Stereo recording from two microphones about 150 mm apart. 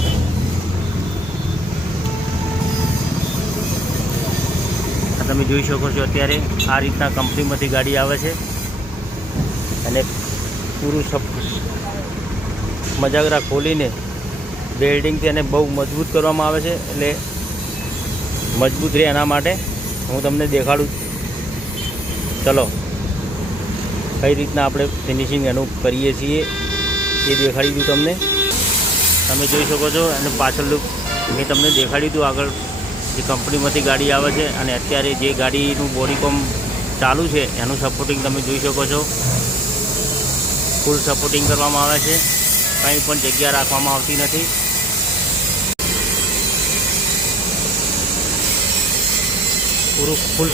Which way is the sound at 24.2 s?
5° left (ahead or behind).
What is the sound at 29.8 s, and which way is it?
Speech, centre (ahead or behind).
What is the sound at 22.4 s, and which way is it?
Speech, 5° left (ahead or behind).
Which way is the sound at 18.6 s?
10° left (ahead or behind).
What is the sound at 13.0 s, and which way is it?
Speech, 5° left (ahead or behind).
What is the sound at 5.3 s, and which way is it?
Speech, 10° left (ahead or behind).